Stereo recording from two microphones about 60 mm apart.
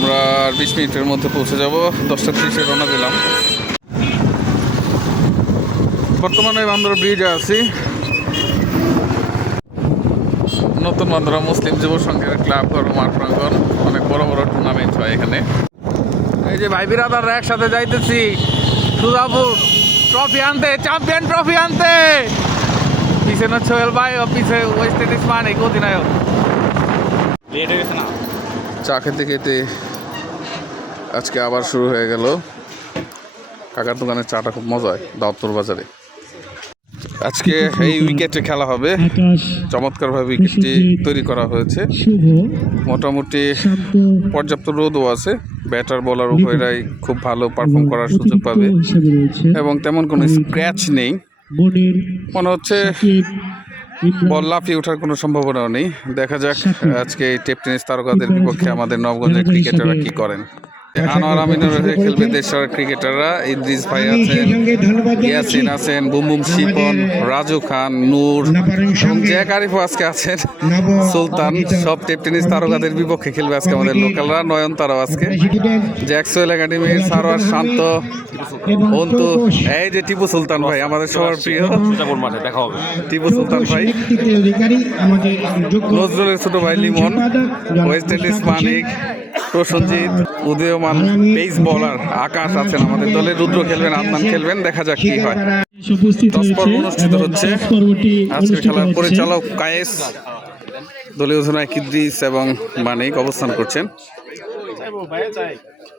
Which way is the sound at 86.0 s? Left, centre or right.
Right.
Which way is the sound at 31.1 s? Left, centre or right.
Left.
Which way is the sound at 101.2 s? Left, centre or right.
Left.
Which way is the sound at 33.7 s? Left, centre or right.
Left.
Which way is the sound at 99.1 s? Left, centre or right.
Left.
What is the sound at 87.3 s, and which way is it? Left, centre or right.
A man's voice, left.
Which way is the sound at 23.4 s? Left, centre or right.
Centre.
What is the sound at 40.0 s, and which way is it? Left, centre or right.
Speech, centre.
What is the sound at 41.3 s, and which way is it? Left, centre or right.
Speech, left.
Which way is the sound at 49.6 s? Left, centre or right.
Centre.